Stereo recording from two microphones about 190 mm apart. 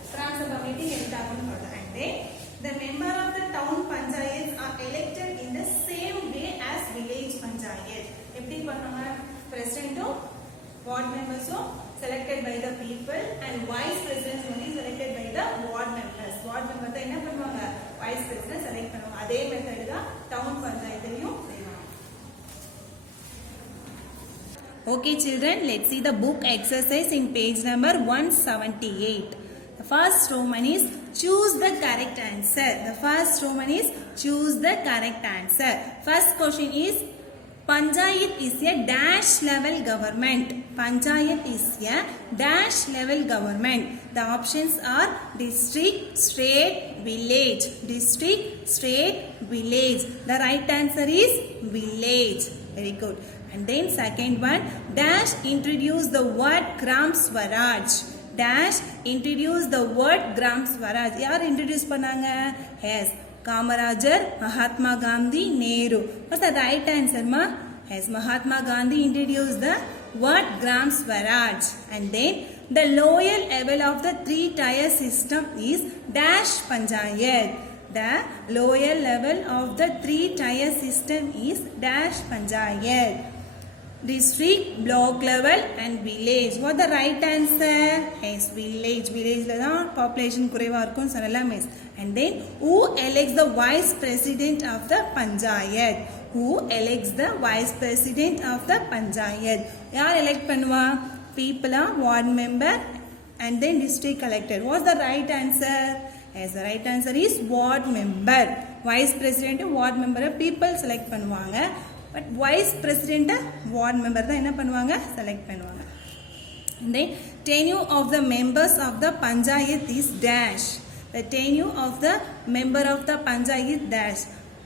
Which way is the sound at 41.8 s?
60° left (ahead or behind).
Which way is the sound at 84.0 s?
55° left (ahead or behind).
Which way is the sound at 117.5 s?
55° left (ahead or behind).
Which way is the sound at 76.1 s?
55° left (ahead or behind).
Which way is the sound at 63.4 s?
55° left (ahead or behind).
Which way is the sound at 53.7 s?
60° left (ahead or behind).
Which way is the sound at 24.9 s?
60° left (ahead or behind).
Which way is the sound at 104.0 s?
55° left (ahead or behind).